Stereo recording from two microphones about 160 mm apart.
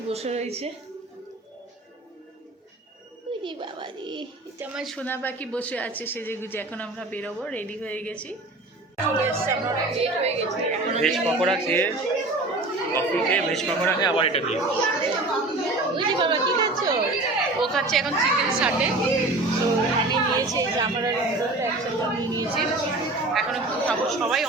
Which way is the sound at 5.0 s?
10° left (ahead or behind).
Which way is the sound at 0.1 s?
40° right (ahead or behind).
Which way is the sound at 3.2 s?
30° right (ahead or behind).